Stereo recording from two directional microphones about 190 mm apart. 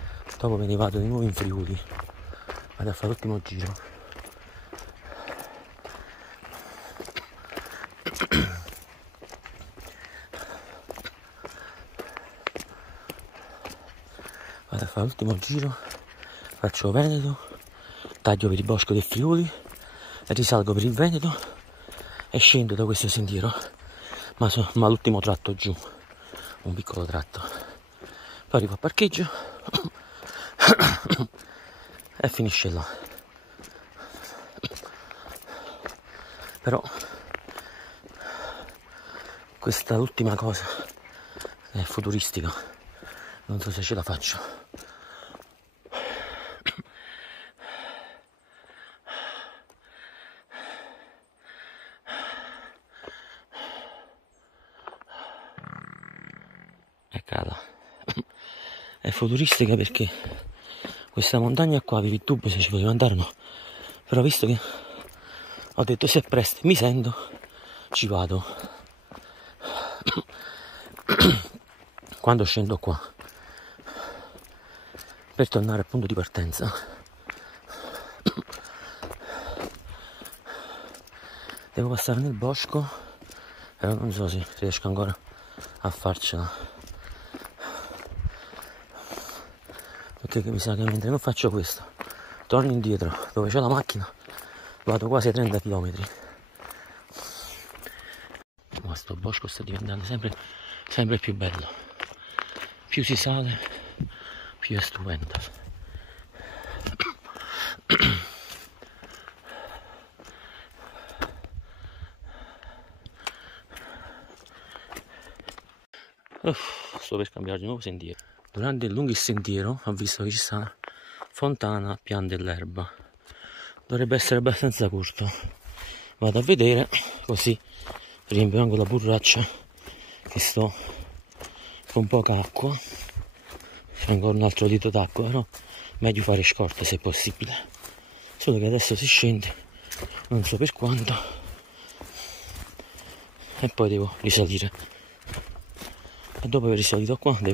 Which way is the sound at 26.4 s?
25° right (ahead or behind).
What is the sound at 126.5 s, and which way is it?
Speech, 35° right (ahead or behind).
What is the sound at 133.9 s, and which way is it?
Speech, 50° right (ahead or behind).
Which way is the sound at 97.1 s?
20° right (ahead or behind).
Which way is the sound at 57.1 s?
10° right (ahead or behind).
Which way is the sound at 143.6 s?
40° right (ahead or behind).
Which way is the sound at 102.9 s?
55° right (ahead or behind).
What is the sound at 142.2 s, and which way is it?
Sniff, 40° right (ahead or behind).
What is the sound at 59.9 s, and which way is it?
Speech, 30° right (ahead or behind).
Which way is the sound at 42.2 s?
25° right (ahead or behind).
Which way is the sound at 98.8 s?
20° right (ahead or behind).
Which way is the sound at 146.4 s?
40° right (ahead or behind).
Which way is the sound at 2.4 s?
15° right (ahead or behind).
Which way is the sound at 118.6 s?
25° right (ahead or behind).